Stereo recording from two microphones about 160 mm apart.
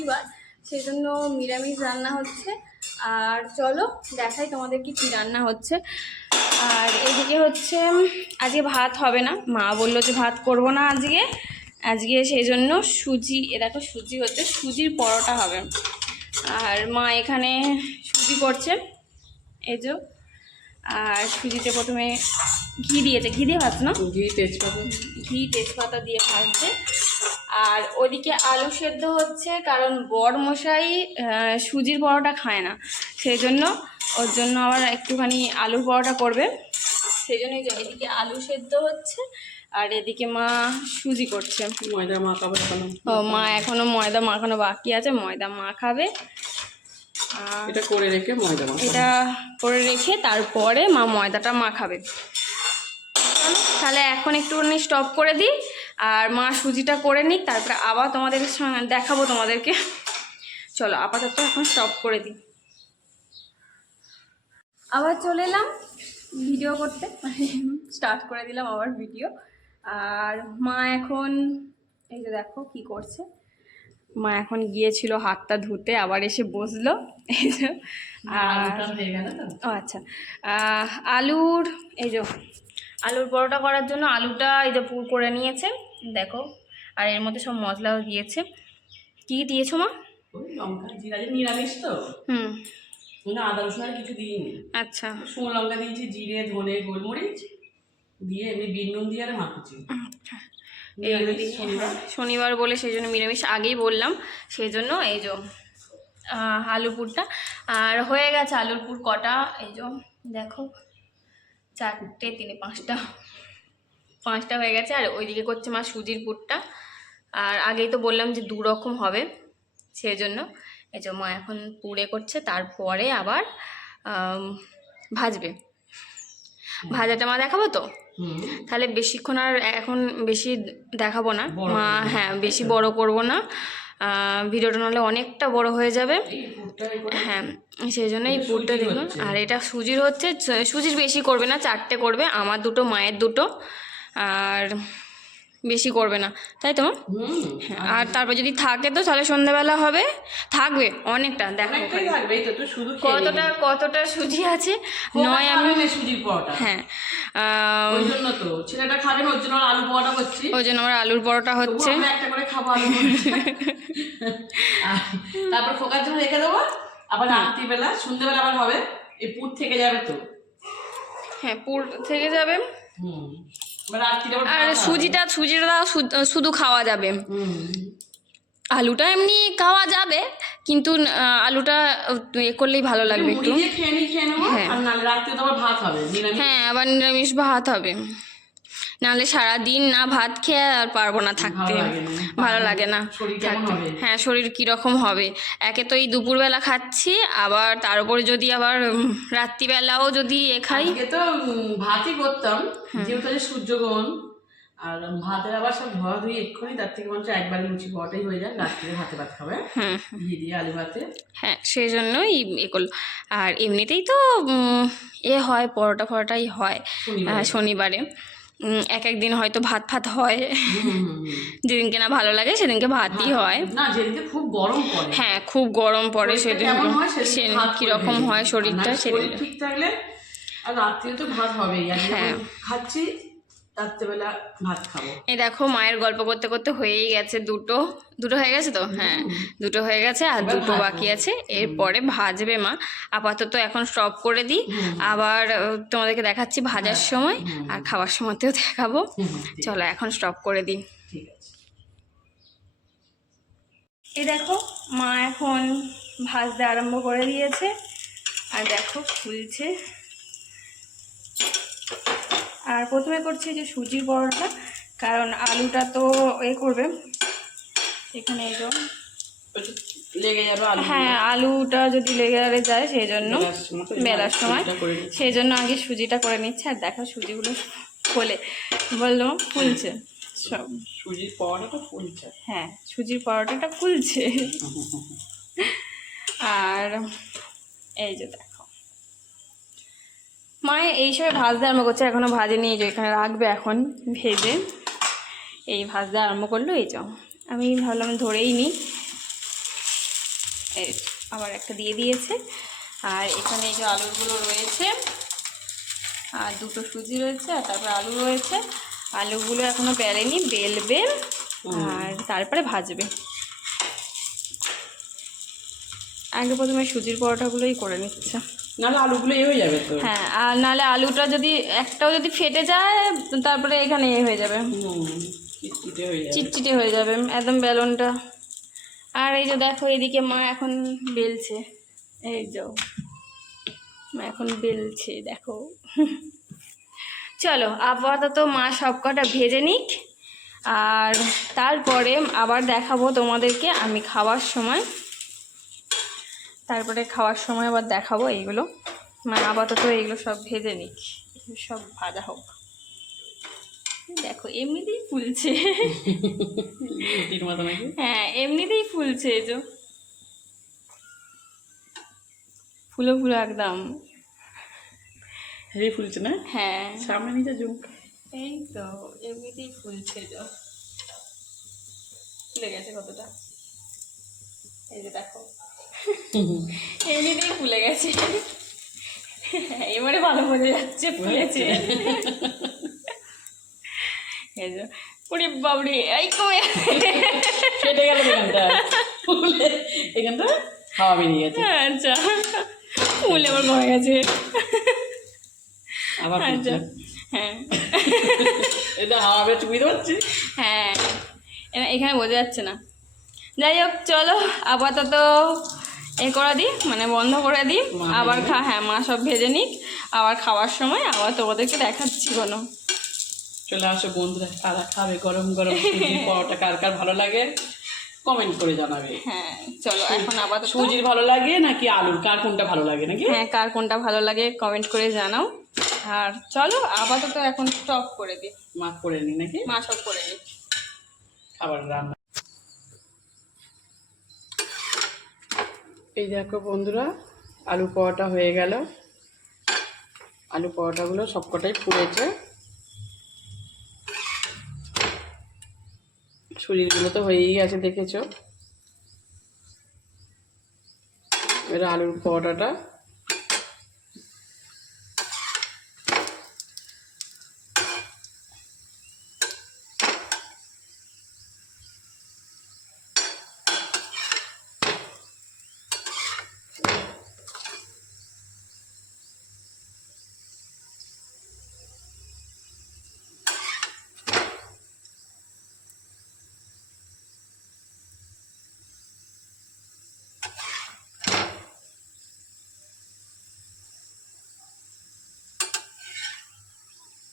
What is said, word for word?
সেই জন্য নিরামিষ রান্না হচ্ছে। আর চলো দেখাই তোমাদের কি কী রান্না হচ্ছে। আর এদিকে হচ্ছে আজকে ভাত হবে না, মা বললো যে ভাত করব না আজকে আজকে সেই জন্য সুজি, এ দেখো সুজি হচ্ছে, সুজির পরোটা হবে। আর মা এখানে সুজি করছে, এই যে। আর সুজিতে প্রথমে ঘি দিয়েছে, ঘি দিয়ে ভাজছে না, ঘি তেজপাতা ঘি তেজপাতা দিয়ে ভাজছে। আর ওদিকে আলু সেদ্ধ হচ্ছে, কারণ বড় মশাই সুজির পরোটা খায় না, সেই জন্য ওর জন্য আবার একটুখানি আলুর পরোটা করবে, সেই জন্যই এদিকে আলু সেদ্ধ হচ্ছে। আর এদিকে মা সুজি করছে, ময়দা মাখাবে এখনো। ও মা এখনো ময়দা মাখানো বাকি আছে, ময়দা মাখাবে। এটা করে রেখে ময়দা এটা করে রেখে তারপরে মা ময়দাটা মাখাবে। তাহলে এখন একটুখানি স্টপ করে দিই, আর মা সুজিটা করে নিক, তারপরে আবার তোমাদের দেখাবো তোমাদেরকে। চলো আপাতত এখন স্টপ করে দিই। আবার চলে এলাম ভিডিও করতে, স্টার্ট করে দিলাম আবার ভিডিও। আর মা এখন এই যে দেখো কি করছে, মা এখন গিয়েছিল হাতটা ধুতে, আবার এসে বসলো। এই যে ও আচ্ছা, আলুর এই যে আলুর পরোটা করার জন্য আলুটা এই যে পুর করে নিয়েছে দেখো। আর এর মধ্যে সব মশলাও দিয়েছে। কি দিয়েছো মা? লঙ্কা জিরা, নিরামিষ তো। হুম, আদা রসুন আর কিছু দিইনি। আচ্ছা, শুকনো লঙ্কা দিয়েছি, জিরে ধনে গোলমরিচ দিয়ে এমনি বিন নুন দিয়ে আর মাখছি। আচ্ছা, শনিবার বলে সেই জন্য নিরামিষ, আগেই বললাম সেই জন্য। এই যে আলু পুরটা আর হয়ে গেছে। আলুর পুর কটা এই যে দেখো, চারটে তিনে পাঁচটা পাঁচটা হয়ে গেছে। আর ওইদিকে করছে মা সুজির পুরটা। আর আগেই তো বললাম যে দু রকম হবে, সেই জন্য এই যে মা এখন পুরে করছে, তারপরে আবার ভাজবে। ভাজাটা মা দেখাবো তো, তাহলে বেশিক্ষণ আর এখন বেশি দেখাবো না মা। হ্যাঁ, বেশি বড় করব না ভিডিওটা, নাহলে অনেকটা বড় হয়ে যাবে। হ্যাঁ, সেই জন্য এই পুরটা দেখুন। আর এটা সুজির হচ্ছে, সুজির বেশি করবে না, চারটে করবে, আমার দুটো মায়ের দুটো, আর বেশি করবে না, তাই তো? হ্যাঁ, আর তারপর যদি থাকে তো তাহলে সন্ধ্যাবেলা হবে, থাকবে অনেকটা। দেখো কতটা কতটা সুজি আছে, নয় আমি সুজির পরোটা। হ্যাঁ, ওই জন্য তো ছেলেটা খাবে না, ওই জন্য আলু পরোটা করছি, ওই জন্য আমার আলুর পরোটা হচ্ছে। একটা করে খাবো আলু তারপর ফোকার জন্য রেখে দেবো, আবার রাত্রিবেলা সন্ধ্যাবেলা আবার হবে। এই পুর থেকে যাবে তো। হ্যাঁ, পুর থেকে যাবে। হুম, আর সুজিটা সুজিটা শুধু খাওয়া যাবে, আলুটা এমনি খাওয়া যাবে, কিন্তু আলুটা এ করলেই ভালো লাগবে একটু। হ্যাঁ, হ্যাঁ, আবার নিরামিষ ভাত হবে, নাহলে সারাদিন না ভাত খেয়ে আর পারবো না থাকতে, ভালো লাগে না থাকতে। হ্যাঁ, শরীর কীরকম হবে। একে তো এই দুপুরবেলা খাচ্ছি, আবার তার উপরে যদি আবার রাত্রিবেলাও যদি এ খাই। তো ভাতই করতাম যেহেতু সূর্যগ্রহণ, আর ভাতের আবার সব ধোয়া ধুই এক্ষুনি, তার থেকে মনে হচ্ছে একবারই লুচি পরোটাই হয়ে যায়, রাত্রে ভাতে ভাত খাবে ঘি দিয়ে আলু ভাতে। হ্যাঁ, সেই জন্যই এ করলো। আর এমনিতেই তো এ হয়, পরোটা ফরোটাই হয় শনিবারে। এক এক দিন হয়তো ভাত ভাত হয়, যেদিনকে না ভালো লাগে সেদিনকে ভাতই হয়। না, যেদিনকে খুব গরম পড়ে, হ্যাঁ খুব গরম পড়ে সেদিন সেদিন কীরকম হয় শরীরটা, সেদিন ঠিক থাকলে আর রাত্রে তো ভাত হবেই। হ্যাঁ, খাচ্ছি রাত্রেবেলা ভাত খাবো। এই দেখো মায়ের গল্প করতে করতে হয়েই গেছে, দুটো দুটো হয়ে গেছে তো। হ্যাঁ, দুটো হয়ে গেছে, আর দুটো বাকি আছে, এরপরে ভাজবে মা। আপাতত এখন স্টপ করে দিই, আবার তোমাদেরকে দেখাচ্ছি ভাজার সময় আর খাওয়ার সময়তেও দেখাবো। চলো এখন স্টপ করে দিই। এই দেখো মা এখন ভাজতে আরম্ভ করে দিয়েছে, আর দেখো ফুলছে। আর প্রথমে করছি যে সুজির পরোটা, কারণ আলুটা তো এ করবে এখানে, এই যে লেগে যাবে আলু, হ্যাঁ আলুটা যদি লেগে যায় সেই জন্য মেলার সময়, সেই জন্য আগে সুজিটা করে নিচ্ছে। আর দেখো সুজিগুলো ফোলে, বললো ফুলছে সব, সুজির পরোটাটা ফুলছে, হ্যাঁ সুজির পরোটাটা ফুলছে। আর এই যে দেখো মায়ে এই সময় ভাজতে আরম্ভ করছে, এখনও ভাজেনি, এই যে এখানে রাখবে এখন ভেজে, এই ভাজতে আরম্ভ করলো। এই যে আমি ভাবলাম ধরেই নিই, এই আবার একটা দিয়ে দিয়েছে। আর এখানে এই যে আলুগুলো রয়েছে, আর দুটো সুজি রয়েছে, আর তারপর আলু রয়েছে। আলুগুলো এখনও বেলেনি, বেলবে আর তারপরে ভাজবে। আগে প্রথমে সুজির পরোটাগুলোই করে নিচ্ছে, নাহলে আলুগুলো এ হয়ে যাবে তো, হ্যাঁ আর নাহলে আলুটা যদি একটাও যদি ফেটে যায় তারপরে এখানে এ হয়ে যাবে, চিটচিটে হয়ে যাবে একদম বেলনটা। আর এই যে দেখো এদিকে মা এখন বেলছে, এই যে মা এখন বেলছে দেখো। চলো আপাতত মা সব কটা ভেজে নিক, আর তারপরে আবার দেখাবো তোমাদেরকে আমি খাওয়ার সময়, তারপরে খাওয়ার সময় আবার দেখাবো এইগুলো। মানে আপাতত এইগুলো সব ভেজে নিক, সব ভাজা হোক। দেখো এমনিতেই ফুলছে, হ্যাঁ এমনিতেই ফুলছে, এই যে ফুলো ফুলো একদম হেভি ফুলছে না, হ্যাঁ সামনে নিচে জুম, এই তো এমনিতেই ফুলছে, যে ফুলে গেছে কতটা, এই যে দেখো এমনিতেই ফুলে গেছে, এবারে ভালো বোঝা যাচ্ছে ফুলেছে। এই যে পুরি বাবরি এই কমে ফেটে গেল এখানটা, ফুলে এখানটা হাওয়া বেরিয়ে গেছে, আচ্ছা ফুলে আবার কমে গেছে আবার, আচ্ছা হ্যাঁ এটা হাওয়া বেরোচ্ছে বুঝতে পারছি, হ্যাঁ এখানে বোঝা যাচ্ছে না। যাই হোক চলো আপাতত এ করে দিই, মানে বন্ধ করে দিই, আবার খা হ্যাঁ মা সব ভেজে নিক, আবার খাওয়ার সময় আবার তোমাদেরকে দেখাচ্ছি। কোনো চলে আসো বন্ধুরা, কারা খাবে গরম গরম সুজির পরোটা, কার কার ভালো লাগে কমেন্ট করে জানাবে। হ্যাঁ চলো এখন আপাতত সুজির ভালো লাগে নাকি আলুর, কার কোনটা ভালো লাগে নাকি, হ্যাঁ কার কোনটা ভালো লাগে কমেন্ট করে জানাও। আর চলো আপাতত এখন স্টপ করে দিই, মা করে নি নাকি, মা সব করে নি খাবার রান্না। এই দেখো বন্ধুরা আলু পরোটা হয়ে গেল, আলু পরোটাগুলো সবকটাই ফুলেছে, সুজিরগুলো তো হয়েই গেছে দেখেছো। এবার আলুর পরোটাটা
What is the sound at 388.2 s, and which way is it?
Speech, 5° right (ahead or behind).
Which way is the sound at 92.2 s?
5° right (ahead or behind).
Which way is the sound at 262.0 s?
Centre (ahead or behind).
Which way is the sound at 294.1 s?
10° right (ahead or behind).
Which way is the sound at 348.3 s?
15° right (ahead or behind).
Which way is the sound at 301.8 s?
10° right (ahead or behind).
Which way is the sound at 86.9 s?
25° right (ahead or behind).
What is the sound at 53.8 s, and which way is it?
A woman's voice, 5° left (ahead or behind).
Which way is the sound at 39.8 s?
5° left (ahead or behind).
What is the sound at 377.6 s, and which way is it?
Dishes, 20° left (ahead or behind).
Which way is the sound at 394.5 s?
Centre (ahead or behind).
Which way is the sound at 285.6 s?
Centre (ahead or behind).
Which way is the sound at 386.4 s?
5° right (ahead or behind).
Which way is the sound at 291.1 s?
5° right (ahead or behind).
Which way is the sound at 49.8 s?
35° right (ahead or behind).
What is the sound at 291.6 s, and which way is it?
A woman's voice, 20° right (ahead or behind).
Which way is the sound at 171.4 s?
Centre (ahead or behind).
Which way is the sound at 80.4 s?
5° right (ahead or behind).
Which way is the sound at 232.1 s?
20° right (ahead or behind).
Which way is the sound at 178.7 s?
30° right (ahead or behind).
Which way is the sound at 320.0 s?
10° right (ahead or behind).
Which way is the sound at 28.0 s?
10° left (ahead or behind).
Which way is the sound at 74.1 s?
30° right (ahead or behind).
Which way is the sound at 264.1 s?
Centre (ahead or behind).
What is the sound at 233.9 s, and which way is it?
Speech, 5° right (ahead or behind).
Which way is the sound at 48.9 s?
Centre (ahead or behind).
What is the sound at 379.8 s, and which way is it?
A woman's voice, 15° left (ahead or behind).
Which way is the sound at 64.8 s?
Centre (ahead or behind).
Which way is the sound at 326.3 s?
30° right (ahead or behind).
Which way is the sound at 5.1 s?
90° right.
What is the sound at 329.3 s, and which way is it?
Speech, 20° right (ahead or behind).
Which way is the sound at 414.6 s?
50° left (ahead or behind).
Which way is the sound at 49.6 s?
15° right (ahead or behind).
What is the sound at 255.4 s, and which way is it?
Speech, 5° left (ahead or behind).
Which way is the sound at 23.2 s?
10° left (ahead or behind).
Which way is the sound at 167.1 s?
10° right (ahead or behind).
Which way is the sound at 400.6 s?
Centre (ahead or behind).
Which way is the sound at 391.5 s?
5° right (ahead or behind).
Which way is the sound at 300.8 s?
5° left (ahead or behind).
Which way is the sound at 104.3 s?
20° right (ahead or behind).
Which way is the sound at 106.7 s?
15° right (ahead or behind).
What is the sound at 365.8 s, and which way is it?
Speech, 55° left (ahead or behind).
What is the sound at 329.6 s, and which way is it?
Speech, 40° right (ahead or behind).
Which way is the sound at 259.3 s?
Centre (ahead or behind).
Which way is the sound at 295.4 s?
Centre (ahead or behind).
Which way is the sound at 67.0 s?
Centre (ahead or behind).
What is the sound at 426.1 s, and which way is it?
Cutlery, 10° right (ahead or behind).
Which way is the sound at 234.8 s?
20° right (ahead or behind).